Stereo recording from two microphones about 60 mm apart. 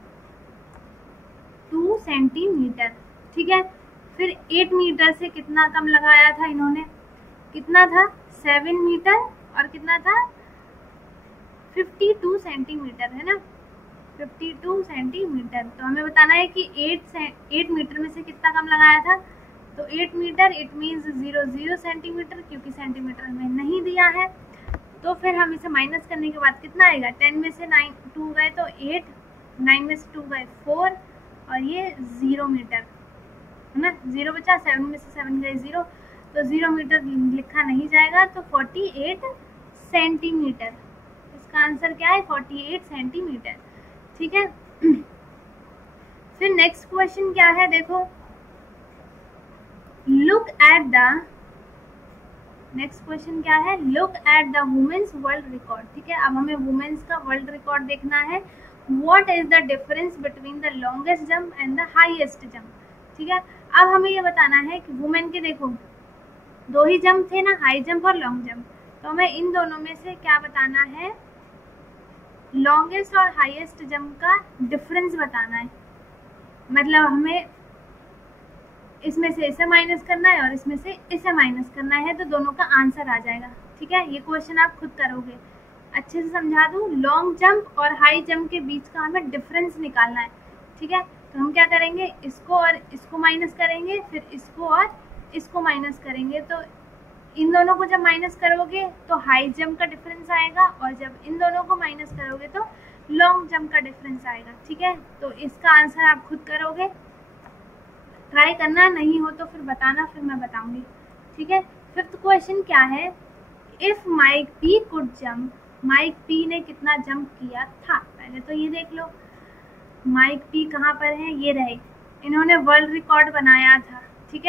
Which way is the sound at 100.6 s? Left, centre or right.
Left.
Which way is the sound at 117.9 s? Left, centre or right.
Centre.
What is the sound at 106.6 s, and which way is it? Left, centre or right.
Speech, centre.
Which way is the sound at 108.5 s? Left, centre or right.
Left.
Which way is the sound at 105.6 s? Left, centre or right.
Centre.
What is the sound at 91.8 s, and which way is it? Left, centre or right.
Speech, left.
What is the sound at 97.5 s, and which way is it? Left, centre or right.
Speech, left.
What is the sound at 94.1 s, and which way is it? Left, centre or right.
A woman's voice, centre.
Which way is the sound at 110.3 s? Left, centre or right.
Centre.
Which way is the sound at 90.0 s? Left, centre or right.
Centre.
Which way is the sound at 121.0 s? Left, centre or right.
Centre.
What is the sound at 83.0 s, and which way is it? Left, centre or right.
A woman's voice, centre.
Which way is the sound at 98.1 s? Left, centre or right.
Centre.